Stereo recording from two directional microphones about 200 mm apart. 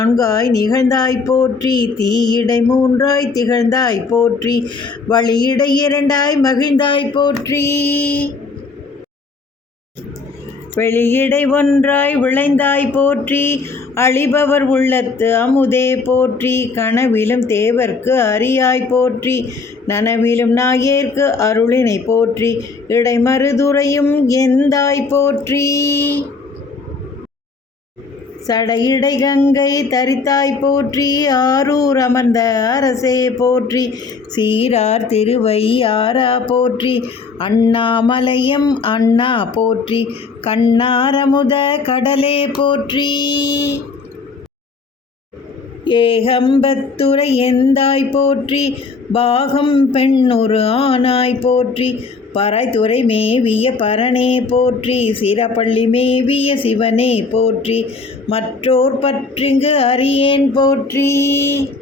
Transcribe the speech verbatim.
நான்காய் நிகழ்ந்தாய் போற்றி, தீயிடை மூன்றாய் திகழ்ந்தாய் போற்றி, வழியிடை இரண்டாய் மகிழ்ந்தாய் போற்றி, வெளியிடை ஒன்றாய் விளைந்தாய் போற்றி, அழிபவர் உள்ளத்து அமுதே போற்றி, கனவிலும் தேவர்க்கு அறியாய் போற்றி, நனவிலும் நாயேற்கு அருளினை போற்றி, இடைமருதுரையும் எந்தாய் போற்றி, சடையிடை கங்கை தரித்தாய் போற்றி, ஆரூர் அமர்ந்த அரசே போற்றி, சீரார் திருவையாரா போற்றி, அண்ணாமலையம் அண்ணா போற்றி, கண்ணாரமுத கடலே போற்றி, ஏகம்பத்துரை எந்தாய் போற்றி, பாகம் பெண்ணுரு ஆனாய் போற்றி, பறைத்துறை மேவிய பரனே போற்றி, சிறப்பள்ளி மேவிய சிவனே போற்றி, மற்றோர் பற்றிங்கு அறியேன் போற்றி.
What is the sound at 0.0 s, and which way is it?
Speech, 15° left (ahead or behind).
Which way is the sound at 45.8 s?
25° left (ahead or behind).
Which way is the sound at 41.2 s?
25° left (ahead or behind).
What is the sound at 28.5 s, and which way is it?
Speech, 20° left (ahead or behind).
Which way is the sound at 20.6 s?
15° left (ahead or behind).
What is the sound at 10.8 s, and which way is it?
Speech, 10° left (ahead or behind).